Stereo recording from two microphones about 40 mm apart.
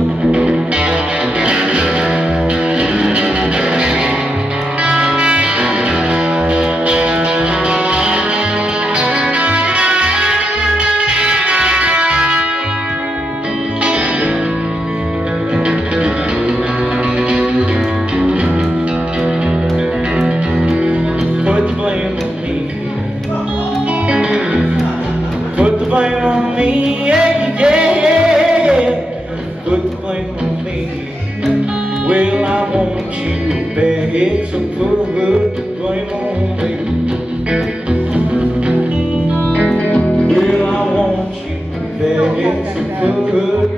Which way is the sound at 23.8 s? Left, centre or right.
Right.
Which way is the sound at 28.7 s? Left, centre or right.
Right.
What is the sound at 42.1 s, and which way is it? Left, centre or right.
Music, right.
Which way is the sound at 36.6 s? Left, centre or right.
Right.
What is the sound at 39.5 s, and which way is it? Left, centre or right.
Music, left.